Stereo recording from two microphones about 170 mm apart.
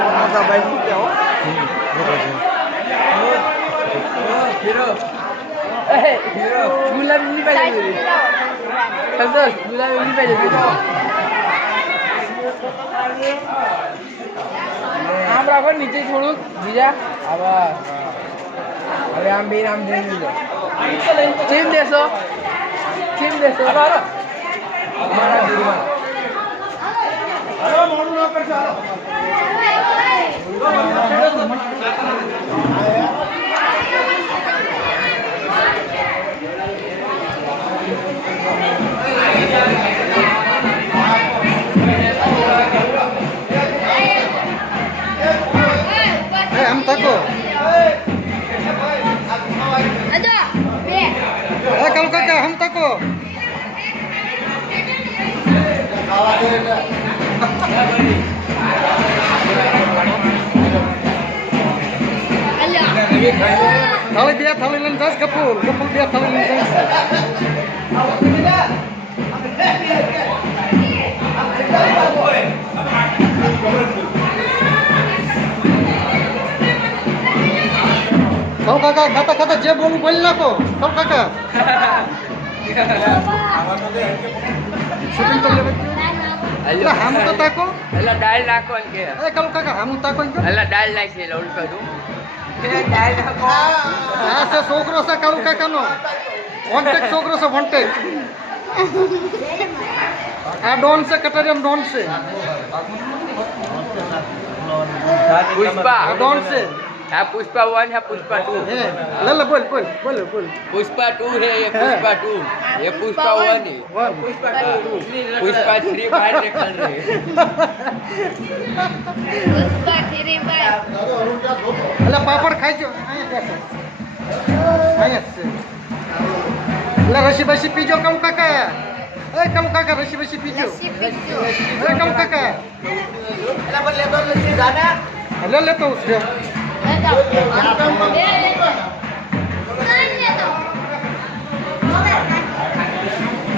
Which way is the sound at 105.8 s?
10° right (ahead or behind).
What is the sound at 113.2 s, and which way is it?
A man's voice, 20° right (ahead or behind).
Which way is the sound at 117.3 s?
Centre (ahead or behind).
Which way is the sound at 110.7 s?
35° left (ahead or behind).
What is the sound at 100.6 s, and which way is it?
A man's voice, 10° right (ahead or behind).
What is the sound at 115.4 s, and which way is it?
A man's voice, 40° left (ahead or behind).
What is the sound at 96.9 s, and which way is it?
A man's voice, 5° right (ahead or behind).